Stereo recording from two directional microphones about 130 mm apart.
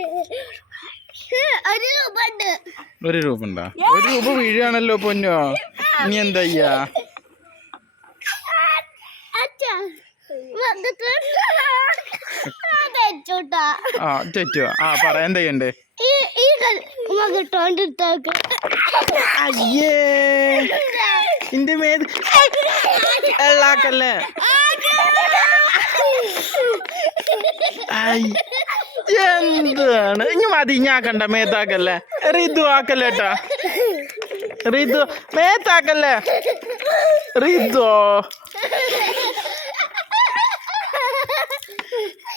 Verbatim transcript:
ഒരു രൂപ ഉണ്ടോ? ഒരു രൂപ വീഴാണല്ലോ പൊന്നോ. നീ എന്താ ചെയ്യാ? ആ തെറ്റോ? ആ പറ എന്താ ചെയ്യണ്ടേ? അയ്യേ ഇന്റെ മേത് എള്ളാക്കല്ലേ. എന്താണ് ഇനി മതി. ഞാക്കണ്ട മേത്താക്കല്ലേ. റിതു ആക്കല്ലേട്ടാ. റിതു മേത്താക്കല്ലേ. റിതു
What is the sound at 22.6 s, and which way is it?
Speech, 75° right (ahead or behind).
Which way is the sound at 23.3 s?
25° left (ahead or behind).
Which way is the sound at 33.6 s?
15° right (ahead or behind).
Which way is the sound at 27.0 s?
40° right (ahead or behind).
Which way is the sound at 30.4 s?
15° right (ahead or behind).